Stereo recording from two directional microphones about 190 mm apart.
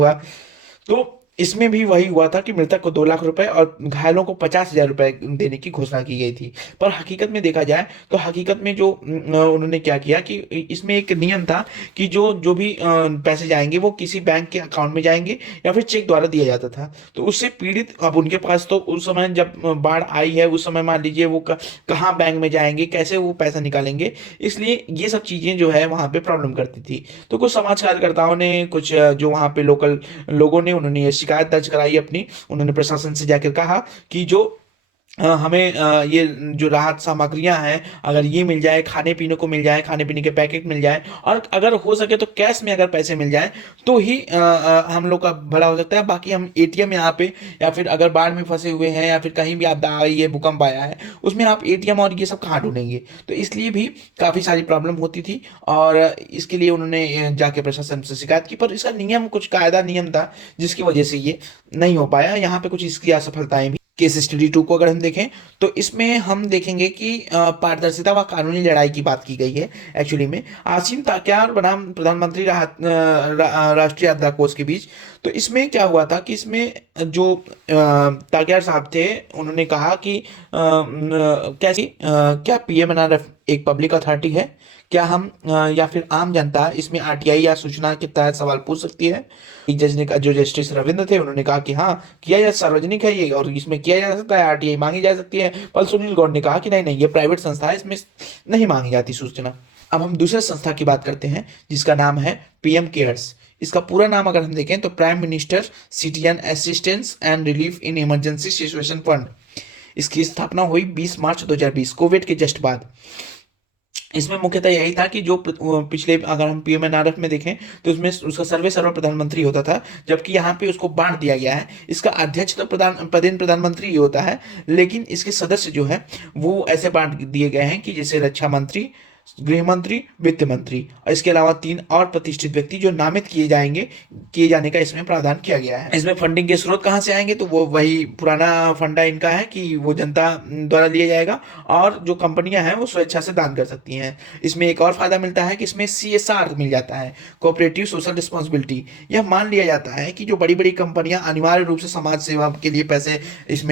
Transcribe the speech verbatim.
हुआ। तो इसमें भी वही हुआ था कि मृतक को दो लाख रुपए और घायलों को पचास हजार रुपए देने की घोषणा की गई थी। पर हकीकत में देखा जाए तो हकीकत में जो उन्होंने क्या किया कि इसमें एक नियम था कि जो जो भी पैसे जाएंगे वो किसी बैंक के अकाउंट में जाएंगे या फिर चेक द्वारा दिया जाता था। तो उससे पीड़ित, अब उनके पास तो उस समय जब बाढ़ आई है उस समय मान लीजिए वो कहाँ बैंक में जाएंगे, कैसे वो पैसा निकालेंगे, इसलिए ये सब चीज़ें जो है वहाँ पे प्रॉब्लम करती थी। तो कुछ समाज कार्यकर्ताओं ने, कुछ जो वहाँ पे लोकल लोगों ने, उन्होंने शिकायत दर्ज कराई अपनी। उन्होंने प्रशासन से जाकर कहा कि जो आ, हमें आ, ये जो राहत सामग्रियां हैं अगर ये मिल जाए, खाने पीने को मिल जाए, खाने पीने के पैकेट मिल जाए और अगर हो सके तो कैश में अगर पैसे मिल जाए तो ही आ, आ, हम लोग का भला हो सकता है। बाकी हम एटीएम यहाँ पे या फिर अगर बाढ़ में फंसे हुए हैं या फिर कहीं भी आपदा आई है, भूकंप आया है, उसमें आप एटीएम और ये सब कहाँ ढूंढेंगे। तो इसलिए भी काफ़ी सारी प्रॉब्लम होती थी और इसके लिए उन्होंने जाके प्रशासन से शिकायत की। पर इसका नियम, कुछ कायदा नियम था जिसकी वजह से ये नहीं हो पाया। यहाँ पे कुछ इसकी असफलताएं भी। केस स्टडी टू को अगर हम देखें तो इसमें हम देखेंगे कि पारदर्शिता व कानूनी लड़ाई की बात की गई है। एक्चुअली में आसिम ताक्यार बनाम प्रधानमंत्री राहत रा, राष्ट्रीय आपदा कोष के बीच। तो इसमें क्या हुआ था कि इसमें जो ताक्यार साहब थे उन्होंने कहा कि कैसी क्या पीएमएनआरएफ एक पब्लिक अथॉरिटी है, क्या हम या फिर आम जनता इसमें आरटीआई या सूचना के तहत सवाल पूछ सकती है। एक जज ने, जो जस्टिस रविंद्र थे, उन्होंने कहा कि हाँ किया जा, सार्वजनिक है ये और इसमें किया जा सकता है, आरटीआई मांगी जा सकती है। पर सुनील गौड़ ने कहा कि नहीं नहीं ये प्राइवेट संस्था है, इसमें नहीं मांगी जाती सूचना। अब हम दूसरे संस्था की बात करते हैं जिसका नाम है पीएम केयर्स। इसका पूरा नाम अगर हम देखें तो prime minister citizen assistance and relief in emergency situation fund. इसकी स्थापना हुई बीस मार्च दो हज़ार बीस, कोविड के जस्ट बाद। इसमें मुख्यतः यही था कि जो पिछले, अगर हम पीएमएनआरएफ में देखें तो उसमें उसका सर्वे सर्वर प्रधानमंत्री होता था, जबकि यहाँ पे उसको बांट दिया गया है। इसका अध्यक्ष तो प्रधान पदेन प्रधानमंत्री ही होता है, लेकिन इसके सदस्य जो है वो ऐसे बांट दिए गए हैं कि जैसे रक्षा मंत्री, गृह मंत्री, वित्त मंत्री और इसके अलावा तीन और प्रतिष्ठित व्यक्ति जो नामित किए जाएंगे, किए जाने का इसमें प्रावधान किया गया है। इसमें फंडिंग के स्रोत कहां से आएंगे तो वो वही पुराना फंडा इनका है कि वो जनता द्वारा लिया जाएगा और जो कंपनियां हैं वो स्वेच्छा से दान कर सकती हैं। इसमें एक और फायदा मिलता है कि इसमें सीएसआर मिल जाता है, कोऑपरेटिव सोशल रिस्पॉन्सिबिलिटी। यह मान लिया जाता है कि जो बड़ी बड़ी कंपनियां अनिवार्य रूप से समाज सेवा के लिए पैसे इसमें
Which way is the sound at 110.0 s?
35° right (ahead or behind).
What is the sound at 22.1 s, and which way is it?
Speech, 35° right (ahead or behind).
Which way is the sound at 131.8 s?
40° right (ahead or behind).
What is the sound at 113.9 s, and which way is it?
Speech, 40° right (ahead or behind).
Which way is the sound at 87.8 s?
35° right (ahead or behind).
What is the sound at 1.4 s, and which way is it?
Speech, 40° right (ahead or behind).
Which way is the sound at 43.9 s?
40° right (ahead or behind).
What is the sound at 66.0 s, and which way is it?
Speech, 40° right (ahead or behind).